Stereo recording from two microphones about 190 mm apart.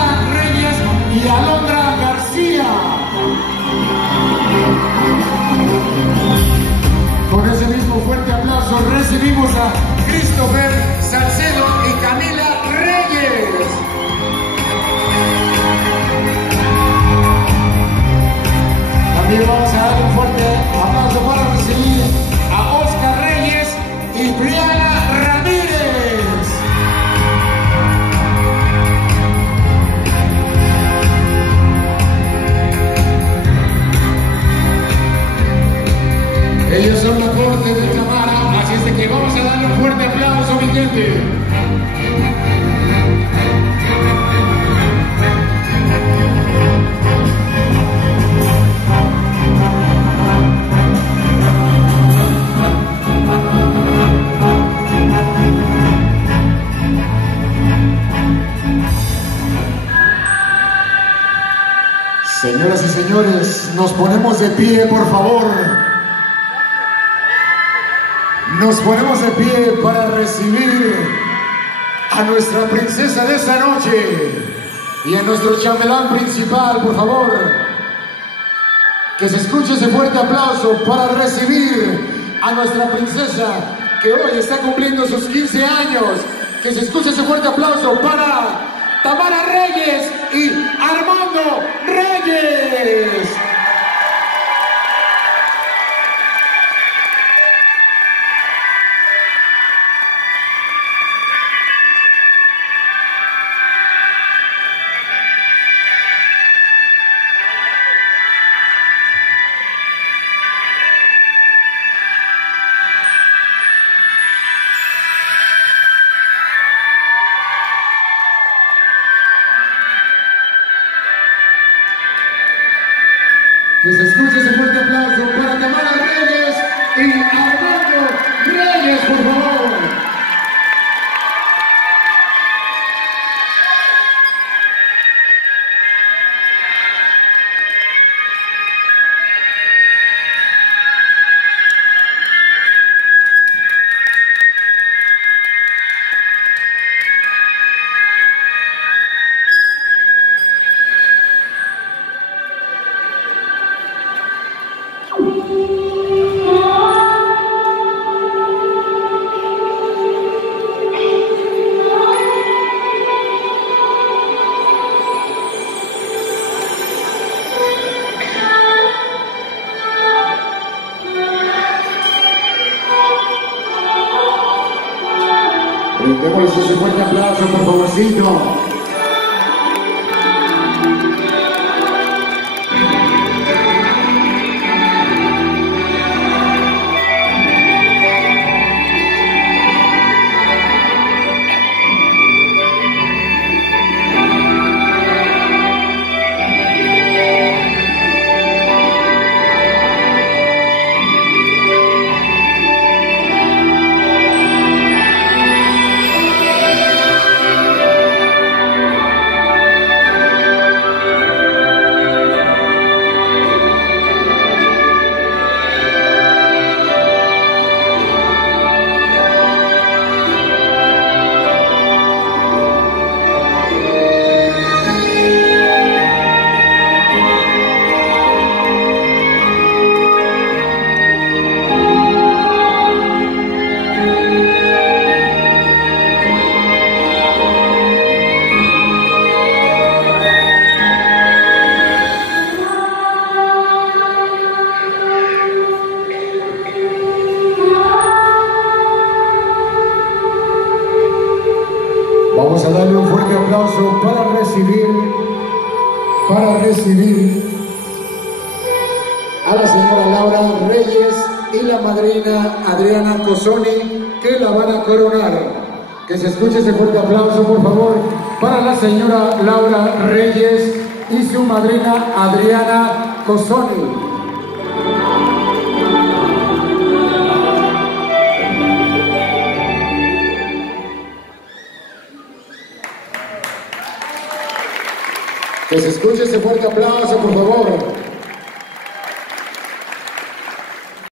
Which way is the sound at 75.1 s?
30° right (ahead or behind).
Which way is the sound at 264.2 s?
70° right (ahead or behind).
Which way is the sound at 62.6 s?
35° right (ahead or behind).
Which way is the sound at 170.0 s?
65° right (ahead or behind).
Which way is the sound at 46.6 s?
45° right (ahead or behind).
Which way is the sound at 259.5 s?
45° right (ahead or behind).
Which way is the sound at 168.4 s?
70° right (ahead or behind).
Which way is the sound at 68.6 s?
45° right (ahead or behind).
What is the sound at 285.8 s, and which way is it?
Speech, 55° right (ahead or behind).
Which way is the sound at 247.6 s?
40° right (ahead or behind).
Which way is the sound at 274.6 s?
30° right (ahead or behind).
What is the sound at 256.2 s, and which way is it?
Music, 45° right (ahead or behind).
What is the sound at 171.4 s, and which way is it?
Music, 65° right (ahead or behind).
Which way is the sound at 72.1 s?
35° right (ahead or behind).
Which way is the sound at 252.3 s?
35° right (ahead or behind).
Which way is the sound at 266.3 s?
60° right (ahead or behind).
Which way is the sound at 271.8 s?
20° right (ahead or behind).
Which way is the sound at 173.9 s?
35° right (ahead or behind).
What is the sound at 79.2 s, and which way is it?
A man's voice, 25° right (ahead or behind).